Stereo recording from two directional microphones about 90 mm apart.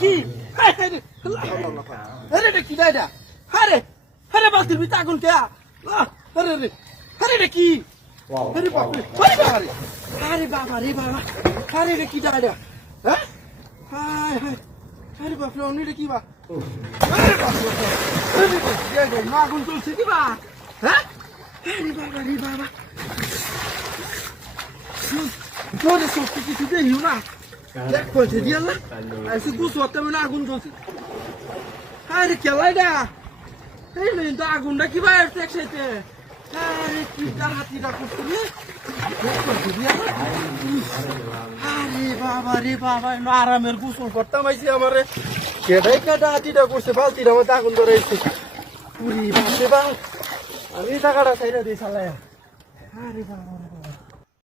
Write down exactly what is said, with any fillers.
কি আরে রে কি দাদা আরে আরে বালতির ভিতর আগুন কে আরে রে আরে রে কি আরে বাবা আরে বাবা আরে বাবা রে বাবা আরে রে কি দাদা হ্যাঁ হায় হায় আরে বাপ রে অন্য রে কি বা আরে বাপ রে আরে না আগুন চলছে কি বা হ্যাঁ আরে বাবা রে বাবা তোরে সব কিছু দেখিও না দেখ কইছে দিয়ালা আইসে গুছ হতে মানে আগুন জ্বলছে আরে কেলাইডা এই নেই তো আগুনটা কি বাইরে একসাথে আরে কি হাতিটা করছে রে আরে বাবা রে বাবা আরামের গোসল করতাম আইছি আমারে কেডাই কাটা হাতিটা করছে বালতির মধ্যে আগুন ধরাইছে পুরি বাপরে বাপ আমি টাকাটা চাইরা দিই চালায়া আরে বাবা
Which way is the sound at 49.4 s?
65° right (ahead or behind).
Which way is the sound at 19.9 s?
Centre (ahead or behind).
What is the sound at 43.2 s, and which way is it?
Speech, 15° right (ahead or behind).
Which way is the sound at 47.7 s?
70° right (ahead or behind).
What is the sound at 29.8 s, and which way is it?
Speech, 25° right (ahead or behind).